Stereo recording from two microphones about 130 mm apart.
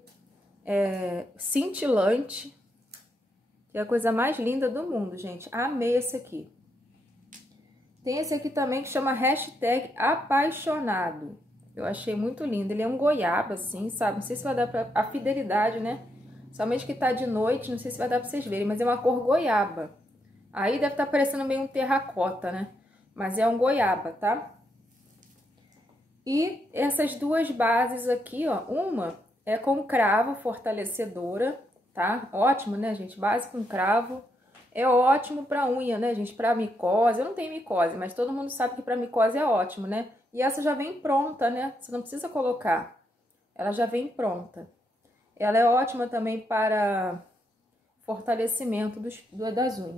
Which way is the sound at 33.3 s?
15° right (ahead or behind).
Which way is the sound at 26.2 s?
25° right (ahead or behind).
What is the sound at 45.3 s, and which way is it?
A woman's voice, 20° right (ahead or behind).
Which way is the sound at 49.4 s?
30° right (ahead or behind).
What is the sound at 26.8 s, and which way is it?
A woman's voice, 15° right (ahead or behind).